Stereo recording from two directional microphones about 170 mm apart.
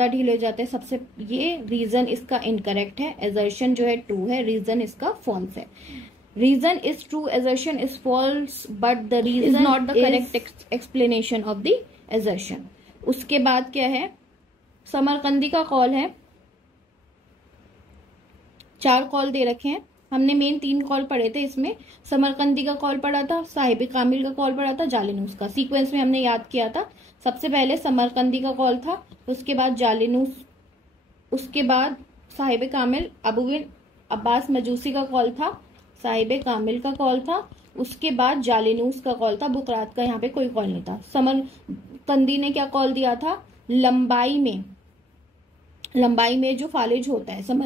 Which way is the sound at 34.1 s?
40° right (ahead or behind).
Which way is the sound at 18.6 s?
40° right (ahead or behind).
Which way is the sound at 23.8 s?
45° right (ahead or behind).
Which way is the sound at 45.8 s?
40° right (ahead or behind).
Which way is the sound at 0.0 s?
40° right (ahead or behind).